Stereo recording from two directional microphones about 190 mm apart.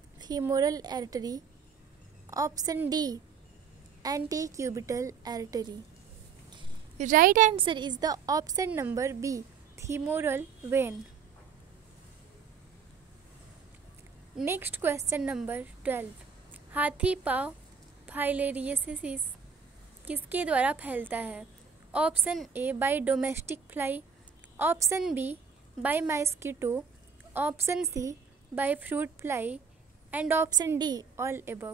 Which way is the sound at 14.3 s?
10° right (ahead or behind).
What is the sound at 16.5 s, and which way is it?
A woman's voice, 10° right (ahead or behind).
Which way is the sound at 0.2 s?
20° right (ahead or behind).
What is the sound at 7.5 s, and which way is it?
A woman's voice, 25° right (ahead or behind).